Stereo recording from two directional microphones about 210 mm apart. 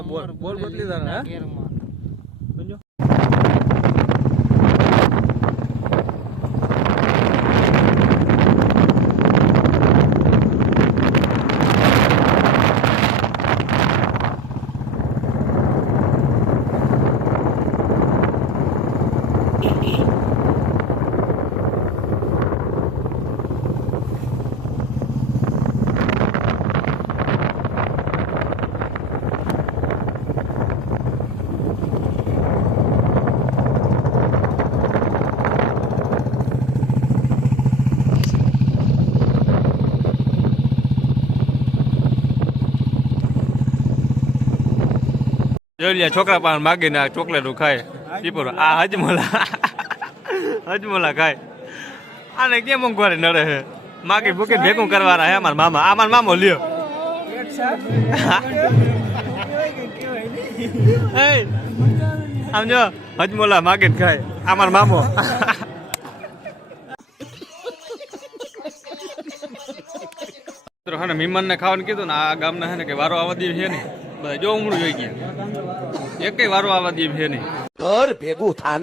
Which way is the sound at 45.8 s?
Centre (ahead or behind).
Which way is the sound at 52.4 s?
Centre (ahead or behind).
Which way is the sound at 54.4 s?
15° right (ahead or behind).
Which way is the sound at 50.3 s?
15° right (ahead or behind).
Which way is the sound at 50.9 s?
Centre (ahead or behind).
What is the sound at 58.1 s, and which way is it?
A man's voice, centre (ahead or behind).